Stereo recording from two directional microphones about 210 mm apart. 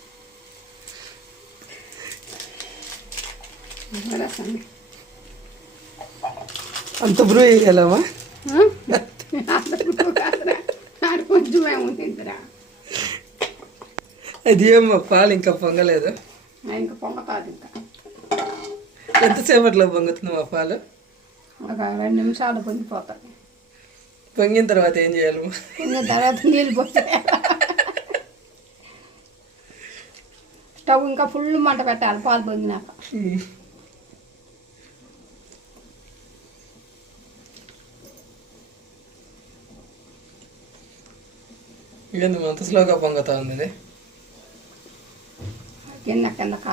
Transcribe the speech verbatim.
बरं सांग अंत ब्रू गेला मा కొంచెం ఏముందిరా అది ఏమో పాలు ఇంకా పొంగలేదు ఇంకా పొంగతాది ఇంకా ఎంతసేపట్లో పొంగుతుంది మా పాలు ఒక రెండు నిమిషాలు పొంగిపోతాయి పొంగిన తర్వాత ఏం చేయాలి పొంగిన తర్వాత నీళ్ళు పోతాయి స్టవ్ ఇంకా ఫుల్ మంట పెట్టాలి పాలు పొంగినాక ఏంది అంత స్లోగా పొంగుతా ఉంది కింద కింద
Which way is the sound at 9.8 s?
20° right (ahead or behind).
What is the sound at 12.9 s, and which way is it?
Music, 20° right (ahead or behind).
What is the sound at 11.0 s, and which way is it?
Speech, 15° left (ahead or behind).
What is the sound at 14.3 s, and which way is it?
A man's voice, 30° right (ahead or behind).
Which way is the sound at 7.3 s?
20° right (ahead or behind).